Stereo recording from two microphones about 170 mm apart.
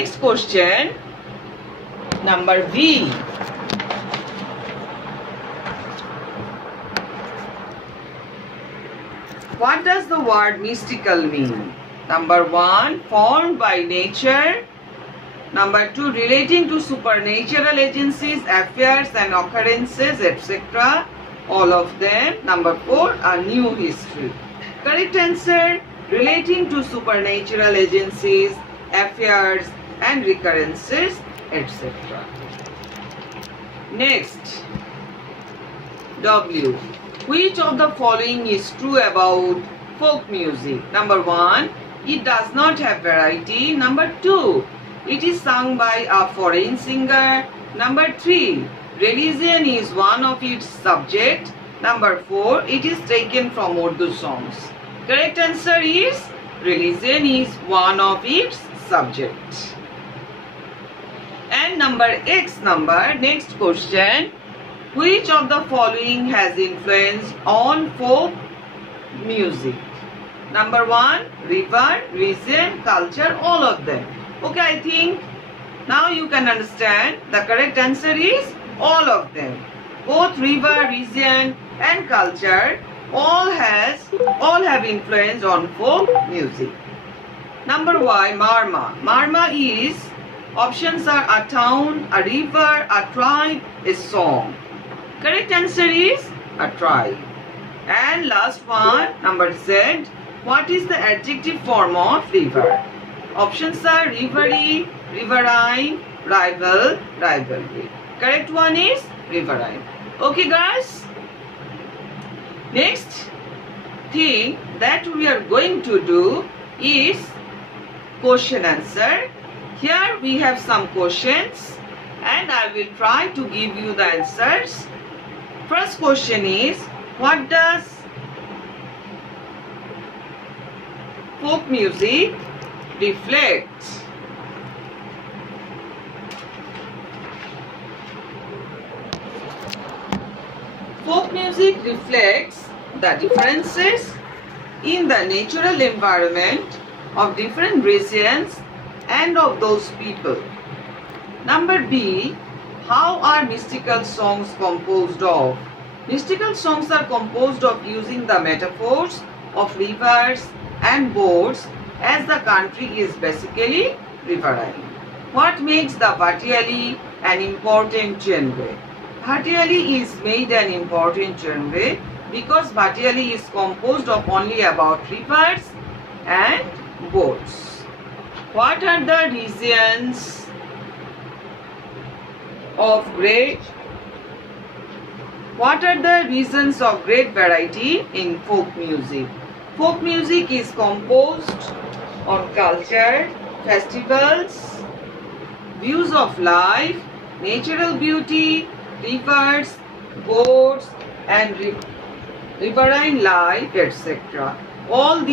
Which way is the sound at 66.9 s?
10° left (ahead or behind).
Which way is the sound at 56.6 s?
5° left (ahead or behind).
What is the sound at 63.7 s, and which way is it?
Speech, 10° left (ahead or behind).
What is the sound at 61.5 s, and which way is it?
Speech, 5° left (ahead or behind).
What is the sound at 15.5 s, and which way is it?
A man's voice, 15° left (ahead or behind).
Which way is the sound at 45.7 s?
10° left (ahead or behind).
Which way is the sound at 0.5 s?
10° left (ahead or behind).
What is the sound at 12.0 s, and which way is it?
A man's voice, 20° left (ahead or behind).